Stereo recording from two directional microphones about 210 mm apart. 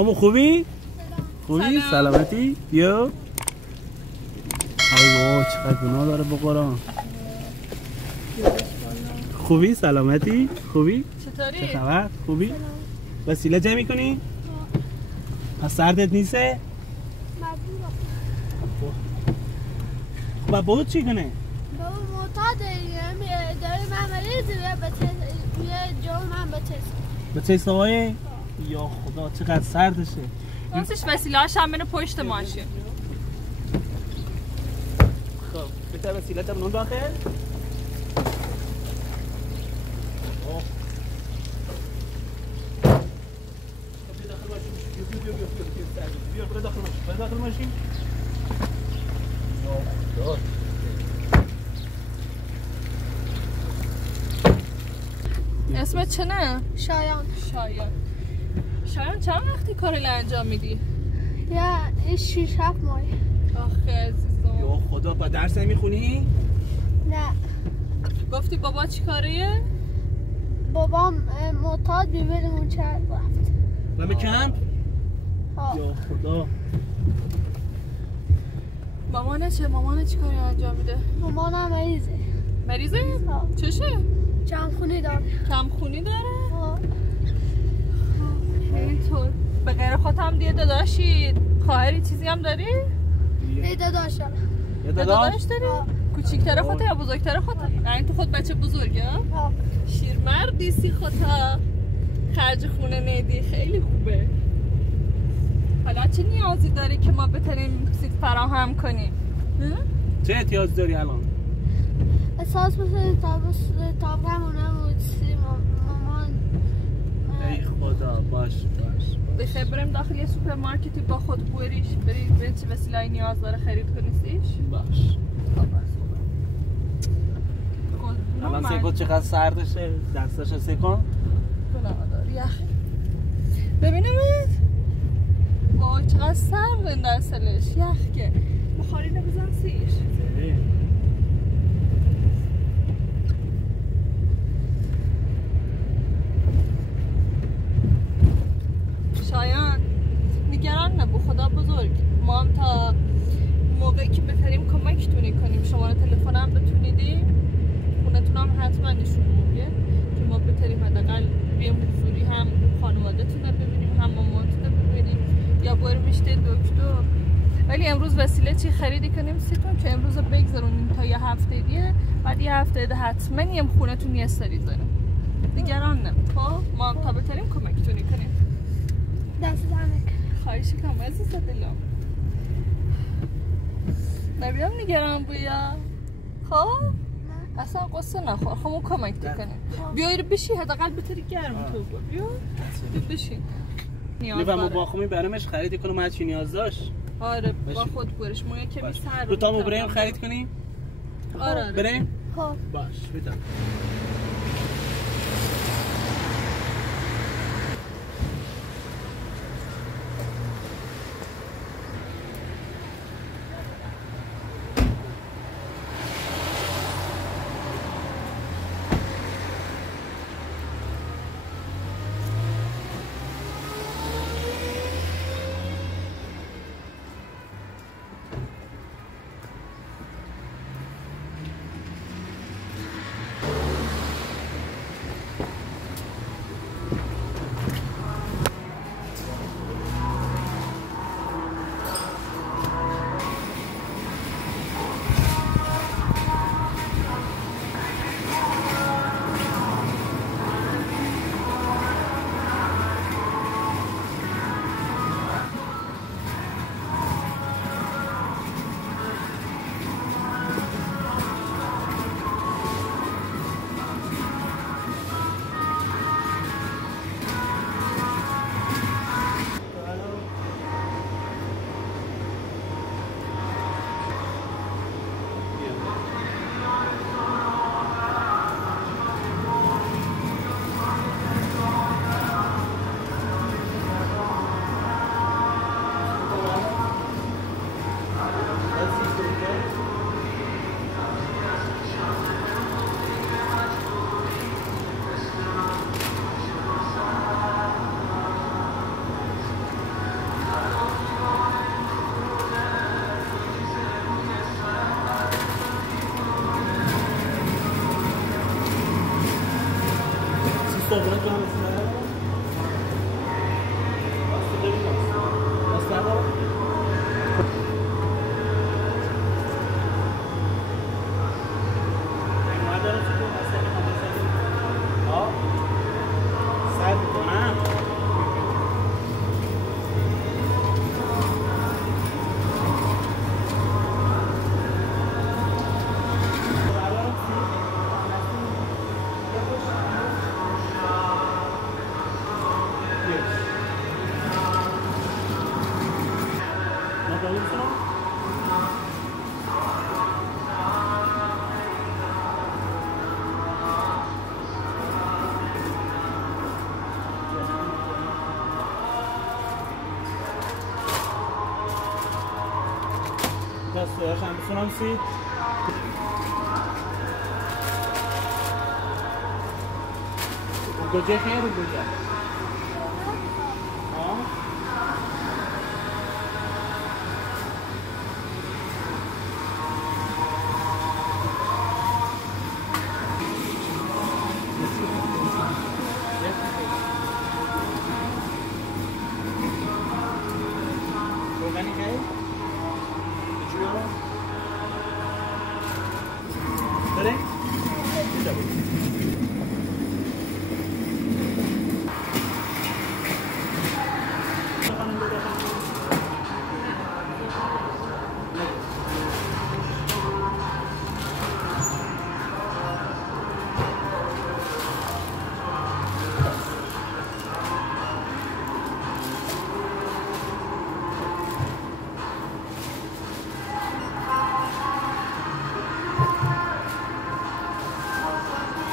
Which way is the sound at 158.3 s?
25° right (ahead or behind).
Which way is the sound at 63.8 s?
25° right (ahead or behind).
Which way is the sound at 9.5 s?
35° right (ahead or behind).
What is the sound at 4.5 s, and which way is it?
Bell, centre (ahead or behind).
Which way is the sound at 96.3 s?
20° left (ahead or behind).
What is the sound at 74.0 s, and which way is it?
Speech, 45° right (ahead or behind).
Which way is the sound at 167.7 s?
Centre (ahead or behind).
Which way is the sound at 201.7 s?
50° right (ahead or behind).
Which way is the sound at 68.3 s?
25° right (ahead or behind).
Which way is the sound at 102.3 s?
25° right (ahead or behind).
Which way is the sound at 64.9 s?
45° right (ahead or behind).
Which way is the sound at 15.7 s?
40° right (ahead or behind).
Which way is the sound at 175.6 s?
15° right (ahead or behind).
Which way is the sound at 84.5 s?
55° left (ahead or behind).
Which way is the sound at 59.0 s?
45° right (ahead or behind).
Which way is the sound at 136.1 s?
25° right (ahead or behind).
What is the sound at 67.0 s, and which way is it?
Speech, 30° left (ahead or behind).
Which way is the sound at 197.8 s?
25° right (ahead or behind).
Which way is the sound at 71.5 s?
20° left (ahead or behind).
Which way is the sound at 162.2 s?
30° right (ahead or behind).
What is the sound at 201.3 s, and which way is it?
Speech, 30° right (ahead or behind).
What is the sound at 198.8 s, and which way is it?
Speech, 45° right (ahead or behind).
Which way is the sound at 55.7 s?
5° right (ahead or behind).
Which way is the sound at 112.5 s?
20° left (ahead or behind).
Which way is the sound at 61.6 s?
20° left (ahead or behind).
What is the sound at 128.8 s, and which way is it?
Speech, 25° right (ahead or behind).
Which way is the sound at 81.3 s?
25° left (ahead or behind).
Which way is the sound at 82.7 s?
30° right (ahead or behind).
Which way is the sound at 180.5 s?
35° right (ahead or behind).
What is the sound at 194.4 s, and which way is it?
Speech, 35° right (ahead or behind).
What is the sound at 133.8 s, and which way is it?
Speech, 40° right (ahead or behind).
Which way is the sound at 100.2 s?
30° right (ahead or behind).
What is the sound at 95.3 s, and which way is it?
Vehicle, 15° left (ahead or behind).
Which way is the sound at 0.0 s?
30° right (ahead or behind).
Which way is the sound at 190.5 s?
20° right (ahead or behind).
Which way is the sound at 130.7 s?
20° right (ahead or behind).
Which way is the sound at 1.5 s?
5° right (ahead or behind).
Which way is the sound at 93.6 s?
40° left (ahead or behind).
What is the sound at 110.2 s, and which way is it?
Speech, 40° right (ahead or behind).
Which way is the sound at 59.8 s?
30° right (ahead or behind).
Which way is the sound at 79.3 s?
20° right (ahead or behind).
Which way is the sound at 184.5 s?
30° right (ahead or behind).